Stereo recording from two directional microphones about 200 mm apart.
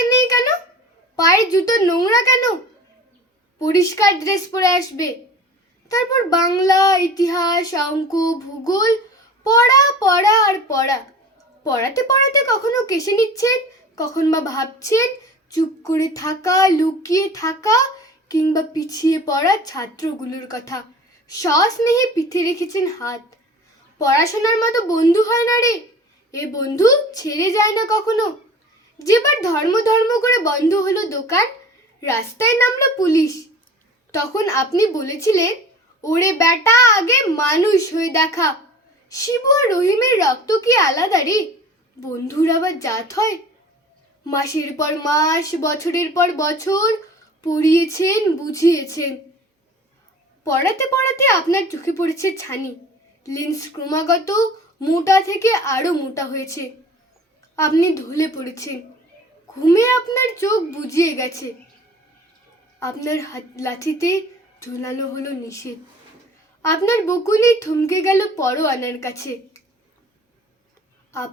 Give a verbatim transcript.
নেই কেন? পায়ে জুতো নোংরা কেন? পরিষ্কার ড্রেস পরে আসবে। তারপর বাংলা, ইতিহাস, অঙ্ক, ভূগোল পড়া পড়া আর পড়া। পড়াতে পড়াতে কখনো কেশে নিচ্ছেন, কখন বা ভাবছেন, চুপ করে থাকা, লুকিয়ে থাকা কিংবা পিছিয়ে পড়া ছাত্রগুলোর কথা। সস্নেহে পিঠে রেখেছেন হাত। পড়াশোনার মতো বন্ধু হয় না রে, এ বন্ধু ছেড়ে যায় না কখনো। যেবার ধর্ম ধর্ম করে বন্ধ হলো দোকান, রাস্তায় নামলো পুলিশ, তখন আপনি বলেছিলেন, ওরে বেটা আগে মানুষ হয়ে দেখা। শিবু আর রহিমের রক্ত কি আলাদা রে? বন্ধুর আবার জাত হয়। মাসের পর মাস, বছরের পর বছর পড়িয়েছেন, বুঝিয়েছেন। পড়াতে পড়াতে আপনার চোখে পড়েছে ছানি। লেন্স ক্রমাগত মোটা থেকে আরো মোটা হয়েছে। আপনি ঢলে পড়েছেন। ঘুমে আপনার চোখ বুজিয়ে গেছে। আপনার হাত লাঠিতে ঝোলানো হলো নিষেধ। আপনার বকুনি থমকে গেল পরোয়ানার কাছে।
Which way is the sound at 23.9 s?
15° left (ahead or behind).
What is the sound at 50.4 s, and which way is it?
A woman's voice, 15° left (ahead or behind).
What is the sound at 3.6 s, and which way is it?
A woman's voice, 15° left (ahead or behind).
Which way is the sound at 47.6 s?
15° left (ahead or behind).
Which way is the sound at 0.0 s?
15° left (ahead or behind).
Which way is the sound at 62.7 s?
15° left (ahead or behind).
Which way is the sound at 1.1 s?
15° left (ahead or behind).